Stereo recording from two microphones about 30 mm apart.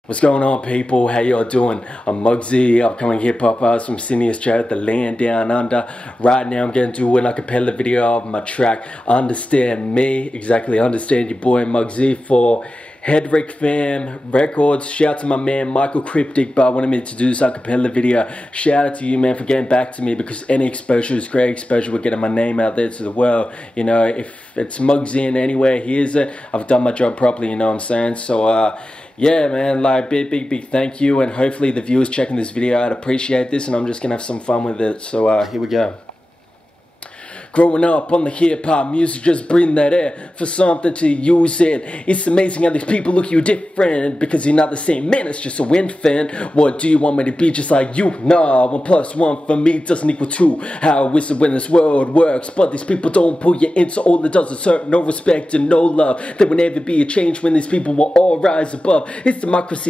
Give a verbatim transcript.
What's going on, people? How y'all doing? I'm Muggsy, upcoming hip hop artist from Sydney, Australia, the land down under. Right now I'm going to do an acapella video of my track Understand Me. Exactly, Understand your boy Muggsy for Hedrick Fam Records. Shout out to my man Michael Cryptic, but wanted me to do this acapella video. Shout out to you, man, for getting back to me, because any exposure is great exposure. We're getting my name out there to the world. You know, if it's Muggsy in anywhere hears it, I've done my job properly, you know what I'm saying? So, uh, yeah, man, like, big, big, big thank you, and hopefully the viewers checking this video out appreciate this, and I'm just gonna have some fun with it. So, uh, here we go. Growing up on the hip-hop music, just breathing that air for something to use it. It's amazing how these people look at you different, because you're not the same man, it's just a wind fan. What do you want me to be, just like you? Nah, one plus one for me doesn't equal two. How is it when this world works? But these people don't pull you into all it does is hurt. No respect and no love. There will never be a change when these people will all rise above. It's democracy.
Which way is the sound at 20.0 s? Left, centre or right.
Left.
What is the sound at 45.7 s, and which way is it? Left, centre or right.
Speech, left.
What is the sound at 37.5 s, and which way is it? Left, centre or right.
Speech, left.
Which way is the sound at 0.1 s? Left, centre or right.
Left.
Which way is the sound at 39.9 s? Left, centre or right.
Left.